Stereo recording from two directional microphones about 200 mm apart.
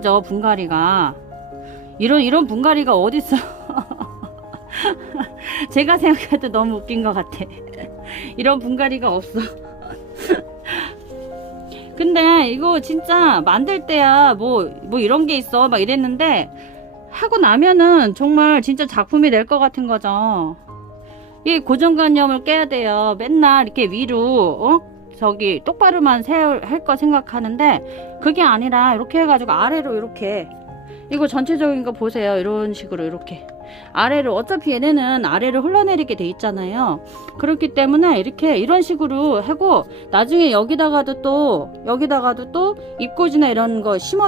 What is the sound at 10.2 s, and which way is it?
Music, 55° right (ahead or behind).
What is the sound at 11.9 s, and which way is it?
A woman's voice, 30° right (ahead or behind).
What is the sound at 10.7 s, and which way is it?
Music, 35° right (ahead or behind).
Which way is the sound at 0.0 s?
40° right (ahead or behind).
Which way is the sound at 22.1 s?
35° right (ahead or behind).